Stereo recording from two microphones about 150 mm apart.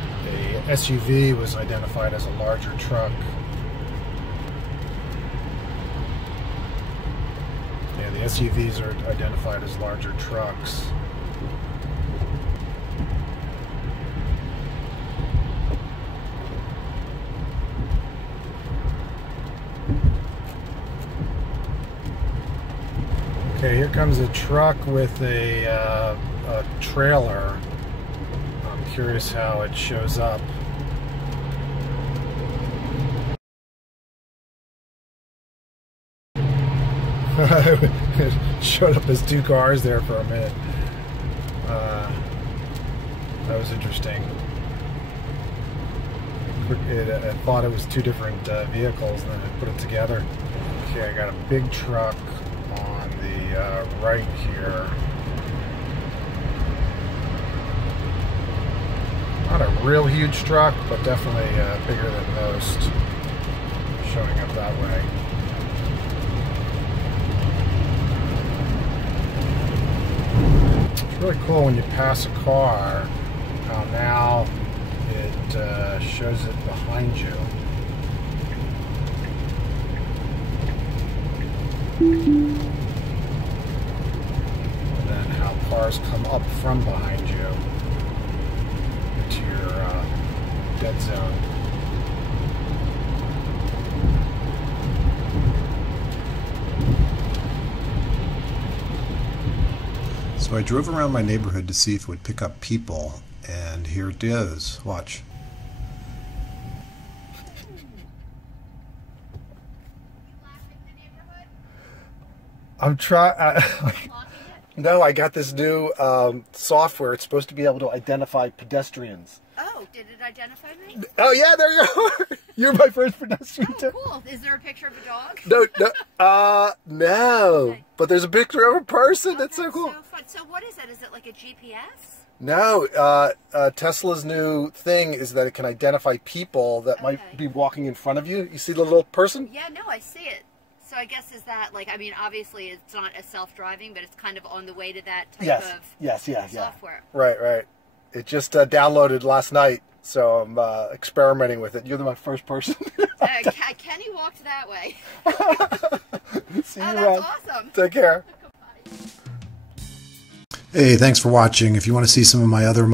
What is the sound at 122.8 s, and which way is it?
Speech, 55° left (ahead or behind).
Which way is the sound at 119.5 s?
75° left (ahead or behind).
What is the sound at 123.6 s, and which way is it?
Speech, 80° left.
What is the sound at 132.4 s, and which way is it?
Speech, 30° left (ahead or behind).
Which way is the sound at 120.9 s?
40° left (ahead or behind).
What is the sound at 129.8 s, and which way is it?
Speech, 65° left (ahead or behind).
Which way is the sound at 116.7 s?
40° left (ahead or behind).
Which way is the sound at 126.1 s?
35° left (ahead or behind).